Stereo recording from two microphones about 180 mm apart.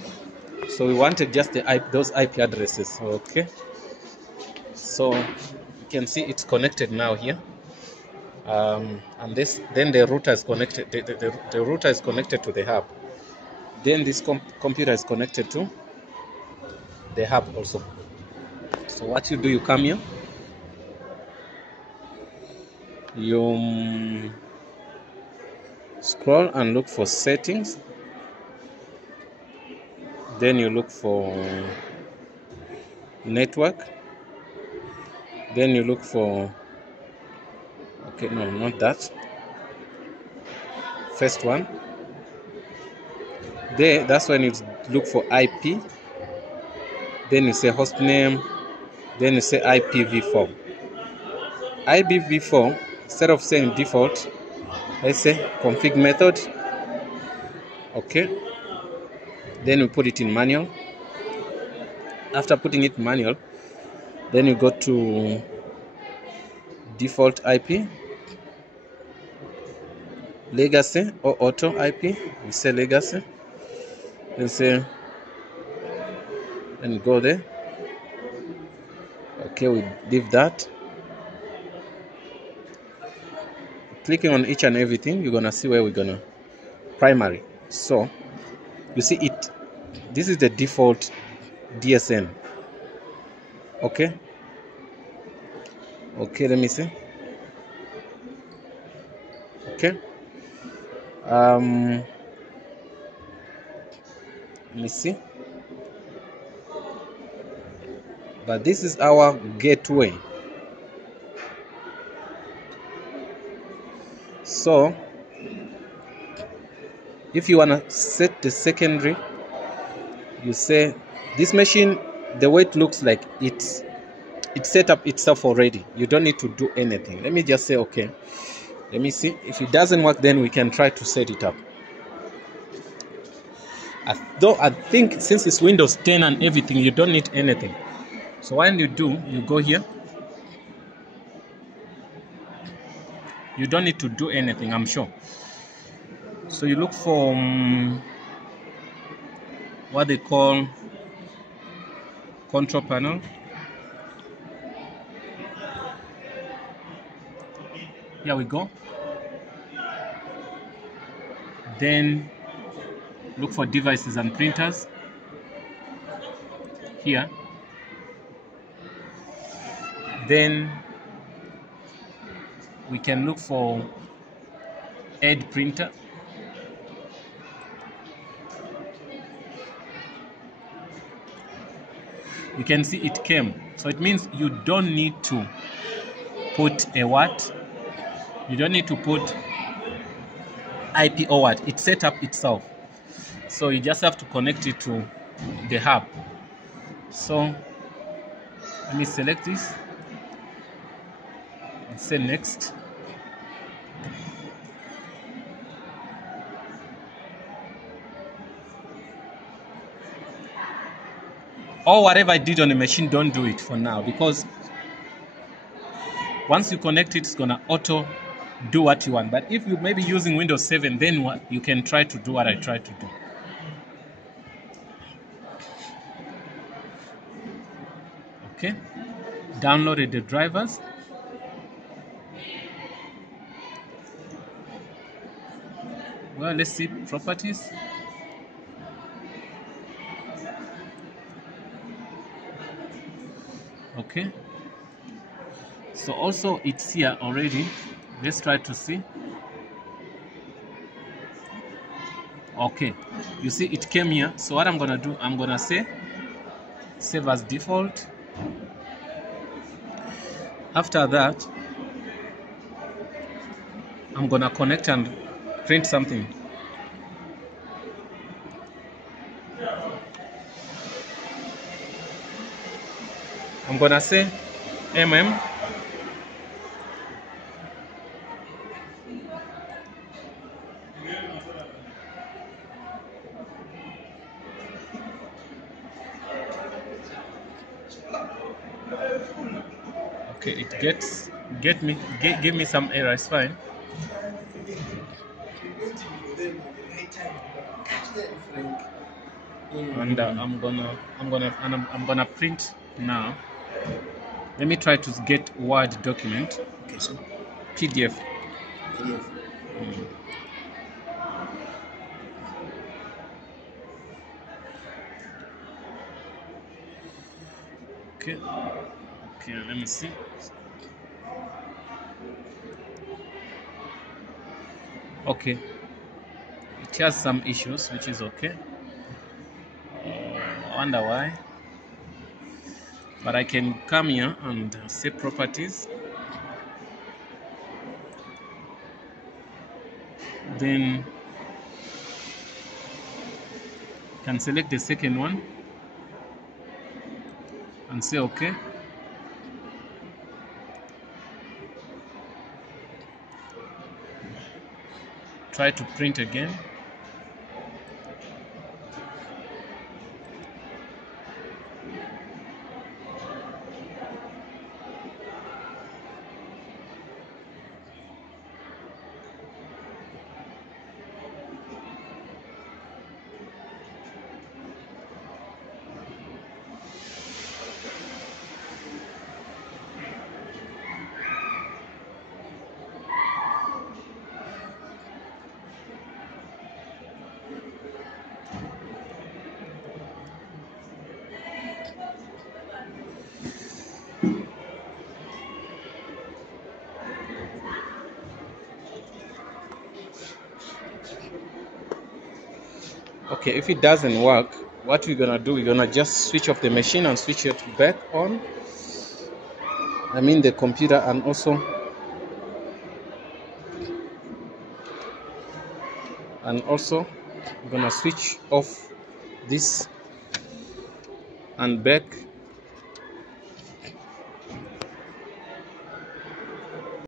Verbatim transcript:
So we wanted just the I P, those I P addresses. Okay. So you can see it's connected now here. Um, and this then the router is connected. The, the, the router is connected to the hub. Then this com computer is connected to the hub also. So what you do, you come here. You um, scroll and look for settings. Then you look for network. Then you look for, okay, no, not that. First one. There, that's when you look for I P. Then you say host name. Then you say I P v four. I P v four, instead of saying default, let's say config method. Okay. Then we put it in manual. After putting it manual, then you go to default I P, legacy or auto I P. We say legacy. Then say, and go there. Okay, we leave that. Clicking on each and everything, you're gonna see where we're gonna primary. So you see it. This is the default D S N. Okay. Okay, let me see. Okay. Um. Let me see. But this is our gateway. So if you want to set the secondary, you say this machine, the way it looks like it's it's set up itself already. You don't need to do anything. Let me just say okay. Let me see. If it doesn't work, then we can try to set it up. Though I think since it's Windows ten and everything, you don't need anything. So when you do, you go here. You don't need to do anything, I'm sure. So you look for um, what they call control panel. Here we go. Then look for devices and printers. Here. Then we can look for add printer. You can see it came. So it means you don't need to put a what? You don't need to put I P or what? It's set up itself. So you just have to connect it to the hub. So let me select this and say next. Or whatever I did on the machine, don't do it for now, because once you connect it, it's gonna auto do what you want. But if you may be using Windows seven, then what you can try to do what I tried to do. Okay, downloaded the drivers. Well, let's see properties. Okay, so also it's here already. Let's try to see. Okay, you see it came here. So what I'm gonna do, I'm gonna say save as default. After that, I'm gonna connect and print something. I'm gonna say mm okay, it gets get me get, give me some error, it's fine. And uh, I'm gonna I'm gonna and I'm, I'm gonna print now. Let me try to get Word document. Okay, so P D F. P D F. Mm. Okay. Okay, let me see. Okay. It has some issues, which is okay. Uh, I wonder why. But I can come here and say properties. Then can select the second one and say okay. Try to print again. Okay, if it doesn't work, what we're gonna do, we're gonna just switch off the machine and switch it back on. I mean the computer, and also and also we're gonna switch off this and back.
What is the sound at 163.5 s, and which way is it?
Speech, 10° right (ahead or behind).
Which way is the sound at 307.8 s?
5° right (ahead or behind).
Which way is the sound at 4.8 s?
15° right (ahead or behind).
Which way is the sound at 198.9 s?
10° right (ahead or behind).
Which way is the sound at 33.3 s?
Centre (ahead or behind).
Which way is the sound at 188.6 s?
Centre (ahead or behind).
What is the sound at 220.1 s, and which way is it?
Speech, 5° right (ahead or behind).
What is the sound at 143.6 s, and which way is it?
Speech, 5° right (ahead or behind).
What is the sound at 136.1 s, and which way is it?
A man's voice, 30° right (ahead or behind).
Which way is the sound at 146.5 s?
10° right (ahead or behind).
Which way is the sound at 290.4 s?
25° right (ahead or behind).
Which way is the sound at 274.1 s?
15° right (ahead or behind).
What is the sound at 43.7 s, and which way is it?
A man's voice, centre (ahead or behind).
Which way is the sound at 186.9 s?
15° right (ahead or behind).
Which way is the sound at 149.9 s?
10° right (ahead or behind).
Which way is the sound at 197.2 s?
10° right (ahead or behind).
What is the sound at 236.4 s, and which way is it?
Speech, 15° right (ahead or behind).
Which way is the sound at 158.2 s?
15° right (ahead or behind).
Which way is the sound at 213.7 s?
20° right (ahead or behind).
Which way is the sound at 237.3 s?
10° right (ahead or behind).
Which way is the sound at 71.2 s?
5° right (ahead or behind).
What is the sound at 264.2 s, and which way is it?
Speech, 10° right (ahead or behind).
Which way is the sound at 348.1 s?
Centre (ahead or behind).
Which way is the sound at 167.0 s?
10° right (ahead or behind).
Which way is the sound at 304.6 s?
10° right (ahead or behind).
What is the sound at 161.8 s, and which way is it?
Speech, 15° right (ahead or behind).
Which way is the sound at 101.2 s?
10° right (ahead or behind).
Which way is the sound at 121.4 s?
5° right (ahead or behind).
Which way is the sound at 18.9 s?
10° right (ahead or behind).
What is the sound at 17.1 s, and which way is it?
Speech, 10° right (ahead or behind).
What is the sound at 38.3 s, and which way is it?
Speech, 5° right (ahead or behind).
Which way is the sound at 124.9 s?
5° right (ahead or behind).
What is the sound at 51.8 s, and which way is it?
A man's voice, 5° right (ahead or behind).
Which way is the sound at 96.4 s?
15° right (ahead or behind).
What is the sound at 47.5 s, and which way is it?
A man's voice, centre (ahead or behind).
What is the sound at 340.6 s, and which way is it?
Speech, 5° right (ahead or behind).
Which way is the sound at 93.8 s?
5° right (ahead or behind).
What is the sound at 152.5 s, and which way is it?
Speech, 10° right (ahead or behind).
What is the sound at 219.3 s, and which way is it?
Speech, 20° right (ahead or behind).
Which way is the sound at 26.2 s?
10° right (ahead or behind).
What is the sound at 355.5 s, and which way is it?
A man's voice, 5° right (ahead or behind).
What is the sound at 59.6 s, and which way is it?
A man's voice, 5° right (ahead or behind).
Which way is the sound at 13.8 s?
25° right (ahead or behind).